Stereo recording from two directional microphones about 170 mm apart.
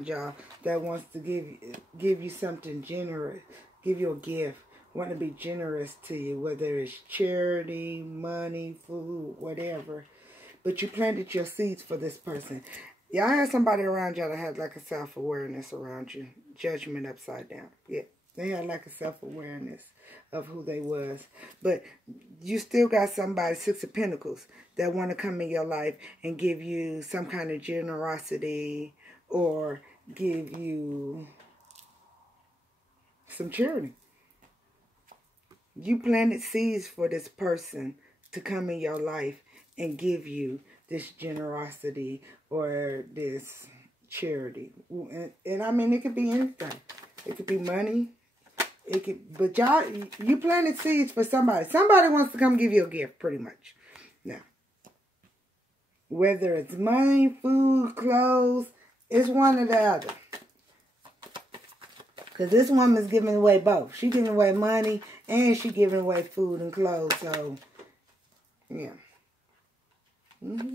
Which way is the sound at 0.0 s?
5° right (ahead or behind).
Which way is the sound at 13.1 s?
5° right (ahead or behind).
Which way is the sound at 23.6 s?
5° right (ahead or behind).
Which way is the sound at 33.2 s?
10° right (ahead or behind).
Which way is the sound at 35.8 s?
5° right (ahead or behind).